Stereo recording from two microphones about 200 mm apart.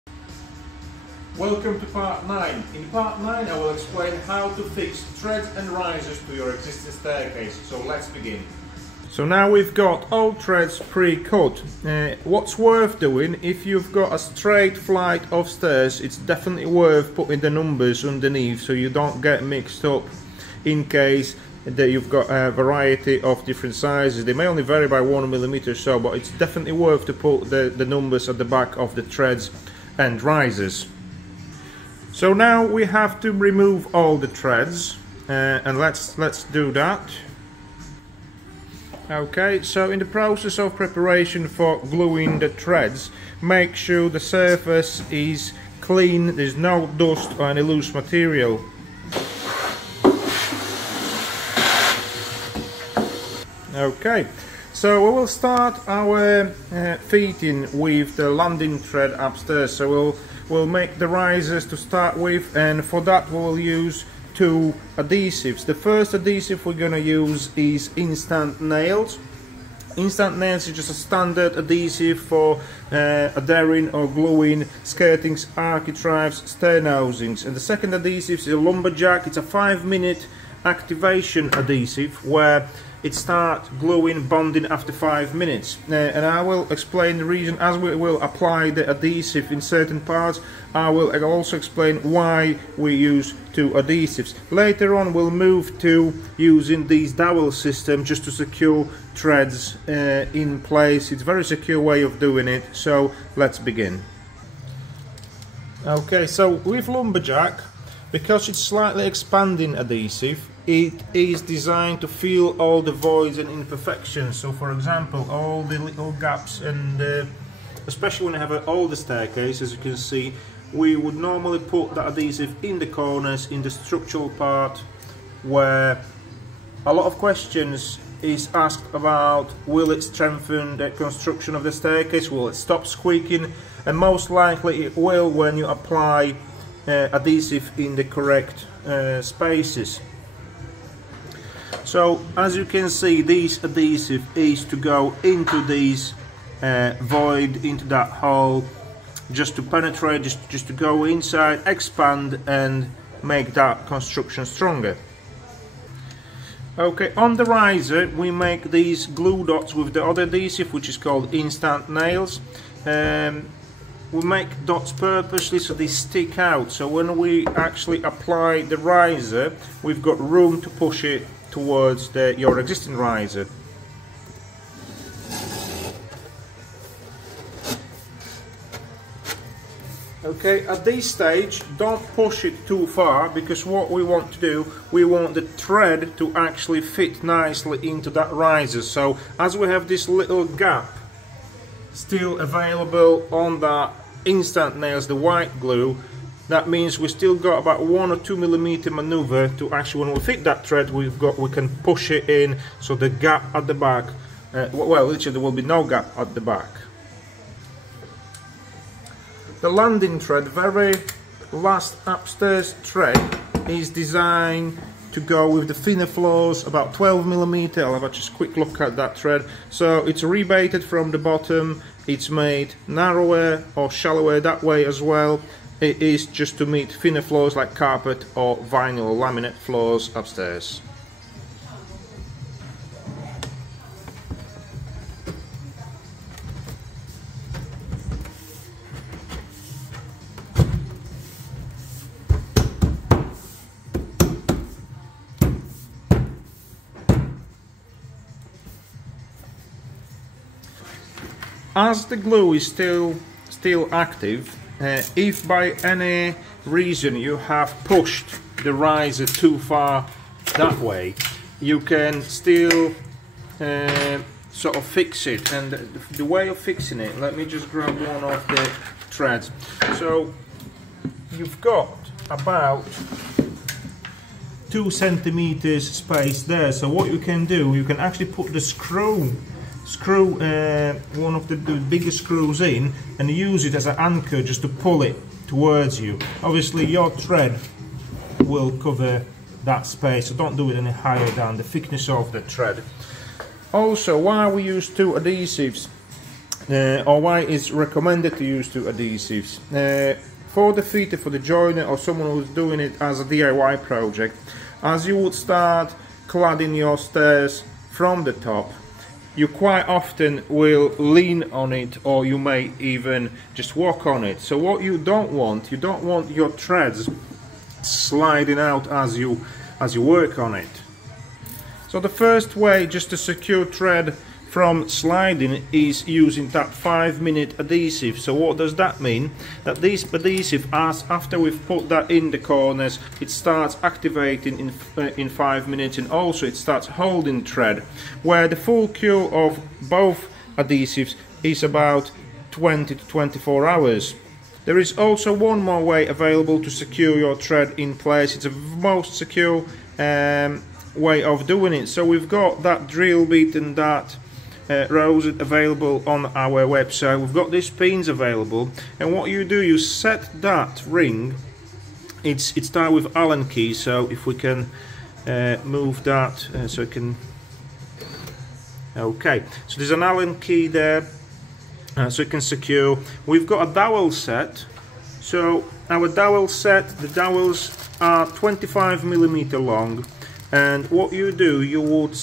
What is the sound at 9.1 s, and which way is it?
Speech, 5° right (ahead or behind).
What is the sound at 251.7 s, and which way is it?
Speech, 5° right (ahead or behind).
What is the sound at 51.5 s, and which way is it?
Printer, centre (ahead or behind).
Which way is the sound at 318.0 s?
5° right (ahead or behind).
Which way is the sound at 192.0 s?
Centre (ahead or behind).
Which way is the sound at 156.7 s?
5° right (ahead or behind).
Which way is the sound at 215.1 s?
20° right (ahead or behind).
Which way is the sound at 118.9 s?
20° right (ahead or behind).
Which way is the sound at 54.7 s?
15° right (ahead or behind).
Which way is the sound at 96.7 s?
15° right (ahead or behind).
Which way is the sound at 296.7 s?
5° right (ahead or behind).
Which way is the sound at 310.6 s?
5° left (ahead or behind).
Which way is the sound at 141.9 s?
10° right (ahead or behind).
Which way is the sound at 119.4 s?
15° right (ahead or behind).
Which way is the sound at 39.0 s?
5° right (ahead or behind).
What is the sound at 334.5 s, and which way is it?
A man's voice, centre (ahead or behind).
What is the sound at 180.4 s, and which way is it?
Speech, 20° right (ahead or behind).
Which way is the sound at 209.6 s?
15° right (ahead or behind).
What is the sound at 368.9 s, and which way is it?
Speech, centre (ahead or behind).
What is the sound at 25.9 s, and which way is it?
Speech, 5° right (ahead or behind).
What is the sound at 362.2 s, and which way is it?
Speech, centre (ahead or behind).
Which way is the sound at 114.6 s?
15° right (ahead or behind).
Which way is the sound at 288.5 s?
Centre (ahead or behind).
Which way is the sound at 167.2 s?
5° right (ahead or behind).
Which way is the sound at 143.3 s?
10° right (ahead or behind).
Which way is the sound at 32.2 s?
Centre (ahead or behind).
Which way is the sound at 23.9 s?
5° right (ahead or behind).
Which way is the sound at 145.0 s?
Centre (ahead or behind).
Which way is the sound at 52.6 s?
Centre (ahead or behind).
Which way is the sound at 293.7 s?
10° right (ahead or behind).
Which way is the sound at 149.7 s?
10° right (ahead or behind).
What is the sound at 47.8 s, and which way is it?
Speech, 5° right (ahead or behind).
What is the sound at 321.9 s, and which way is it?
Speech, centre (ahead or behind).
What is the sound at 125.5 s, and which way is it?
A man's voice, 20° right (ahead or behind).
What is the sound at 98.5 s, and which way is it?
Speech, 15° right (ahead or behind).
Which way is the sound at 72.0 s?
10° right (ahead or behind).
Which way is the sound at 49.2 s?
Centre (ahead or behind).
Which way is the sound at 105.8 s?
20° right (ahead or behind).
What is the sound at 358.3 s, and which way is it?
Speech, centre (ahead or behind).